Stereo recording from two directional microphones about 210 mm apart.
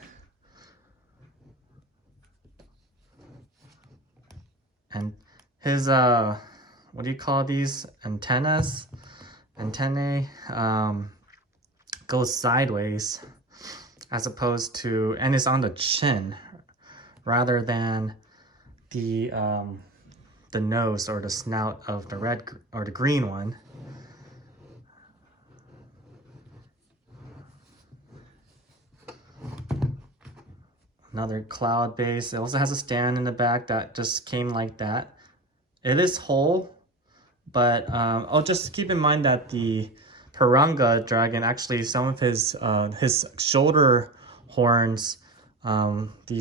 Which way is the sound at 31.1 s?
20° right (ahead or behind).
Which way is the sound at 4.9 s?
20° right (ahead or behind).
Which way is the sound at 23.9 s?
20° right (ahead or behind).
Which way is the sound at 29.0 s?
5° right (ahead or behind).